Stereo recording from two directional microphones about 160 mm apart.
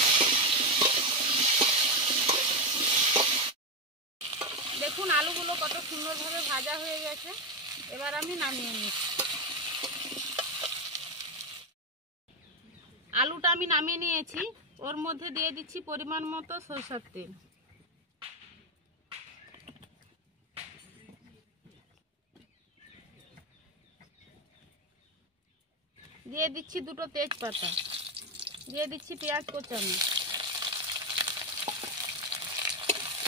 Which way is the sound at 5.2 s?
30° right (ahead or behind).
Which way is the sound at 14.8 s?
20° right (ahead or behind).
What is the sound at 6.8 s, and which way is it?
Speech, 25° right (ahead or behind).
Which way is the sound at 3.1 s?
35° right (ahead or behind).